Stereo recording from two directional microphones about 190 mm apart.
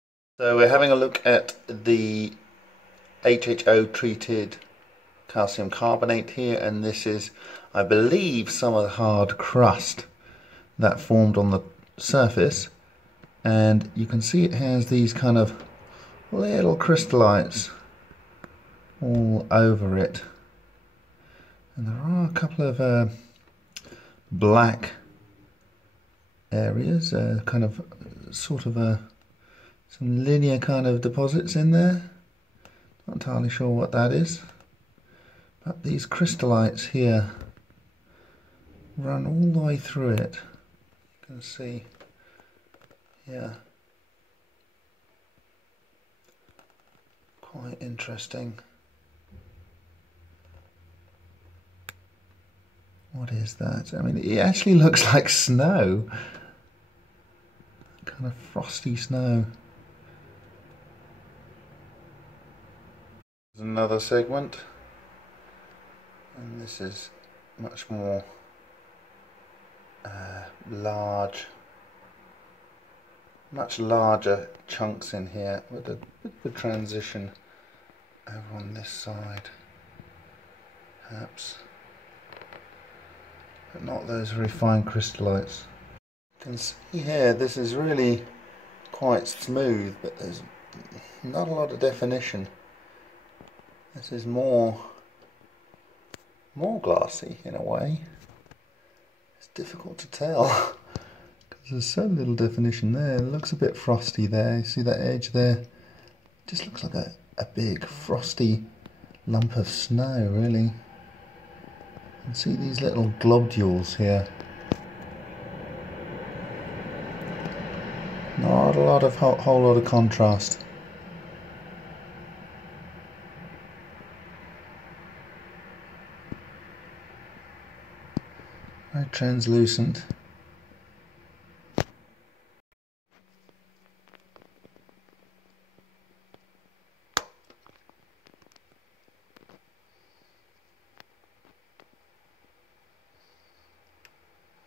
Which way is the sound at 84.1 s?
10° left (ahead or behind).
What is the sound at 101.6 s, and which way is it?
Speech, 35° right (ahead or behind).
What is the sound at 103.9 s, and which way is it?
Speech, 35° right (ahead or behind).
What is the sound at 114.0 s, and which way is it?
Speech, 10° left (ahead or behind).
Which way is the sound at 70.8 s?
10° left (ahead or behind).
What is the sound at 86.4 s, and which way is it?
Speech, 35° right (ahead or behind).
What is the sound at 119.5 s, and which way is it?
Speech, 10° left (ahead or behind).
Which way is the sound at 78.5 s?
5° left (ahead or behind).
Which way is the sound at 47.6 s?
5° right (ahead or behind).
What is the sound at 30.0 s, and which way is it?
Speech, centre (ahead or behind).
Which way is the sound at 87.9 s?
35° right (ahead or behind).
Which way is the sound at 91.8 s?
35° right (ahead or behind).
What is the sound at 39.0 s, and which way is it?
Speech, centre (ahead or behind).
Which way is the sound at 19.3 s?
Centre (ahead or behind).